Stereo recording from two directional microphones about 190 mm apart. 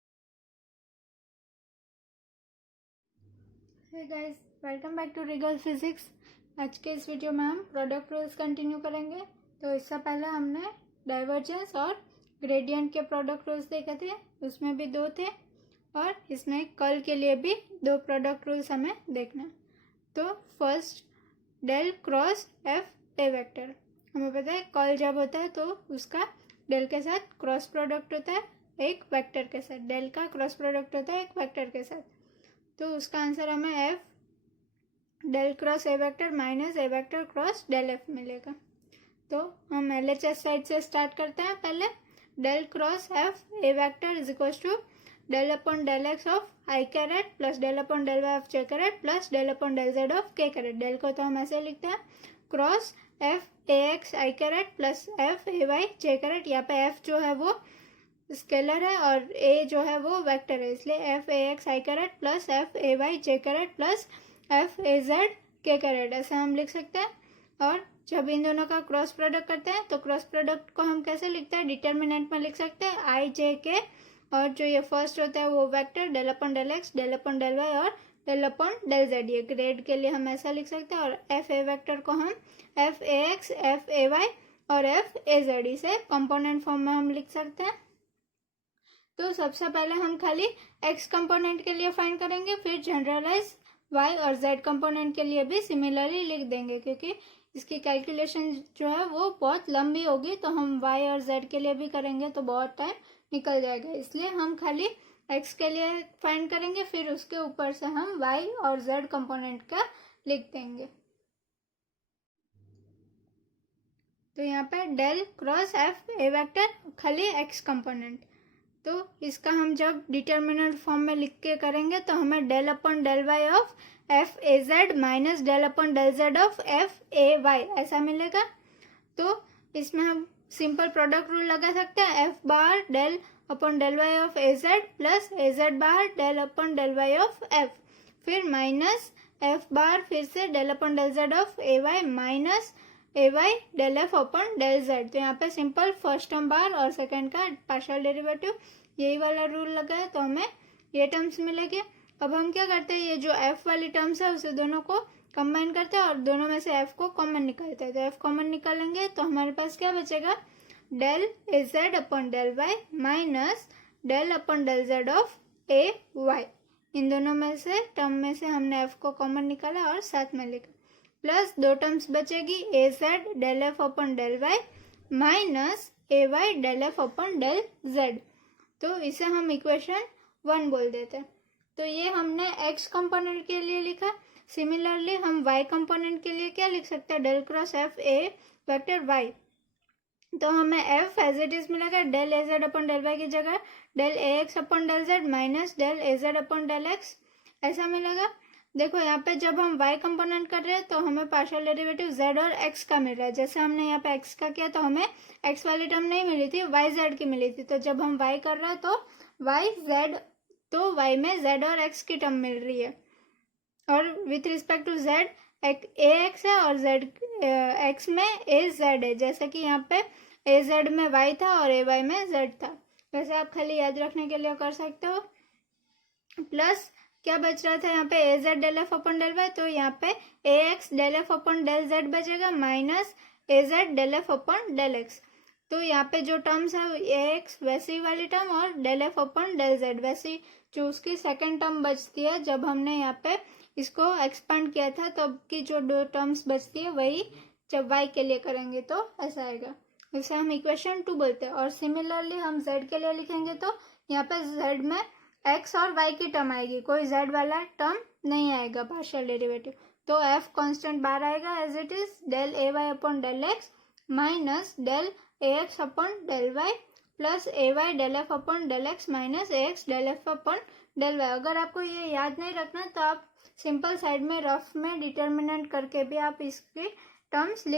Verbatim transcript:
Hey guys, welcome back to Regal physics. आज के इस वीडियो में हम प्रोडक्ट रूल्स कंटिन्यू करेंगे। तो इससे पहले हमने डाइवर्जेंस और ग्रेडियंट के प्रोडक्ट रूल्स देखे थे, उसमें भी दो थे, और इसमें कल के लिए भी दो प्रोडक्ट रूल्स हमें देखना। तो first, del cross F A vector. हमें पता है कल जब होता है तो उसका डेल के साथ क्रॉस प्रोडक्ट होता है एक वेक्टर के साथ, डेल का क्रॉस प्रोडक्ट होता है एक वेक्टर के साथ। तो उसका आंसर हमें एफ डेल क्रॉस ए वेक्टर माइनस ए वेक्टर क्रॉस डेल एफ मिलेगा। तो हम एल एच एस साइड से स्टार्ट करते हैं। पहले del cross F A vector is equal to del upon del x of I carat plus del upon del Y of J carat plus del upon del Z of के carat. Del को तो हम ऐसे लिखते हैं cross F A x I carat plus F A Y J carat. यहाँ पे F जो है वो स्केलर है और ए जो है वो वेक्टर है, इसलिए F A x I carat plus F A Y J carat plus F A Z के कैरेट, ऐसे हम लिख सकते हैं। और जब इन दोनों का क्रॉस प्रोडक्ट करते हैं तो क्रॉस प्रोडक्ट को हम कैसे लिखते हैं, डिटर्मिनेंट में लिख सकते हैं आई जे के, और जो ये फर्स्ट होता है वो vector del upon del x del upon del Y और डेल अपॉन डेल जेड। ये ग्रेड के लिए हम ऐसा लिख सकते हैं। और एफ ए वेक्टर को हम F A x F A Y और एफ ए जेड से कंपोनेंट फॉर्म में हम लिख सकते हैं। तो सबसे पहले हम खाली x कंपोनेंट के लिए फाइंड करेंगे, फिर जनरलाइज y और z कंपोनेंट के लिए भी सिमिलरली लिख देंगे, क्योंकि इसकी कैलकुलेशन जो है वो बहुत लंबी होगी। तो हम y और z के लिए भी करेंगे तो बहुत टाइम निकल जाएगा, इसलिए हम खाली x के लिए फाइंड करेंगे, फिर उसके ऊपर से हम y और z कंपोनेंट का लिख देंगे। तो यहाँ पे del cross F A vector खाली x कंपोनेंट, तो इसका हम जब डिटर्मिनेंट फॉर्म में लिख के करेंगे तो हमें del upon del Y of F A Z minus del upon del Z of F A Y ऐसा मिलेगा। तो इसमें हम सिंपल प्रोडक्ट रूल लगा सकते हैं, F bar del upon del Y of A Z plus A Z bar del upon del Y of F, फिर minus F bar फिर से del upon del Z of A Y minus A Y del F upon del Z. तो यहाँ पे simple first term बार और second का partial derivative यही वाला रूल लगा है, तो हमें ये टर्म्स मिलेंगे। अब हम क्या करते हैं, ये जो एफ वाली टर्म्स है उसे दोनों को कंबाइन करते हैं और दोनों में से एफ को कॉमन निकालते हैं। तो एफ कॉमन निकालेंगे तो हमारे पास क्या बचेगा, del A Z upon del Y minus del upon del Z of A Y. इन दोनों में से टर्म में से हमने एफ को कॉमन निकाला और साथ में लिखा, प्लस दो टर्म्स बचेगी ए Z del F upon del Y minus ए Y del F upon del Z. तो इसे हम इक्वेशन वन बोल देते हैं। तो ये हमने x कंपोनेंट के लिए लिखा। सिमिलरली हम y कंपोनेंट के लिए क्या लिख सकते हैं, del cross F A vector y। तो हमें f एज इट इज मिलेगा del A Z upon del Y की जगह del A x upon del Z minus del A Z upon del x ऐसा मिलेगा। देखो यहाँ पे जब हम y कंपोनेंट कर रहे हैं तो हमें पार्शियल डेरिवेटिव z और x का मिल रहा है। जैसे हमने यहाँ पे x का किया तो हमें x वाली टर्म नहीं मिली थी, y z की मिली थी। तो जब हम y कर रहे हैं तो y z, तो y में z और x की टर्म मिल रही है, और with respect to z a x है और z x में a z है। जैसे कि यहाँ पे a z में y था और a y में z था, वैसे आप खाली याद रखने के लिए कर सकते हो। प्लस क्या बच रहा था यहाँ पे ए Z del F upon del Y, तो यहाँ पे ए x del F upon del Z बचेगा माइनस ए Z del F upon del x. तो यहाँ पे जो टर्म्स है ए एक्स वैसी वाली टर्म और del F upon del Z वैसी जो उसकी सेकंड टर्म बचती है। जब हमने यहाँ पे इसको एक्सपांड किया था तब की जो दो टर्म्स बचती है वही जब वाई के लिए करेंगे तो ऐसा आएगा, इसे हम इक्वेशन टू बोलते हैं। और सिमिलरली हम जेड के लिए लिखेंगे तो यहाँ पे जेड में x और y की टर्म आएगी, कोई z वाला टर्म नहीं आएगा पार्शियल डेरिवेटिव। तो f कांस्टेंट बार आएगा as it is del A Y upon del x minus del A x upon del Y plus A Y del F upon del x minus A x del F upon del Y. अगर आपको ये याद नहीं रखना तो आप simple side में rough में डिटर्मिनेंट करके भी आप इसकी टर्म्स लिख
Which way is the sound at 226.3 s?
40° right (ahead or behind).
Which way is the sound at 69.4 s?
40° right (ahead or behind).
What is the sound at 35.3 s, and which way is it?
A woman's voice, 40° right (ahead or behind).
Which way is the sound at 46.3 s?
40° right (ahead or behind).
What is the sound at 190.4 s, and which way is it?
Speech, 40° right (ahead or behind).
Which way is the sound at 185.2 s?
40° right (ahead or behind).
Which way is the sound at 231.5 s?
40° right (ahead or behind).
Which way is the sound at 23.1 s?
40° right (ahead or behind).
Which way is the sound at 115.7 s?
45° right (ahead or behind).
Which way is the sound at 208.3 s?
30° right (ahead or behind).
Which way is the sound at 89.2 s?
25° right (ahead or behind).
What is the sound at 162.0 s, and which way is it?
Speech, 40° right (ahead or behind).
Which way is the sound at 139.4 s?
35° right (ahead or behind).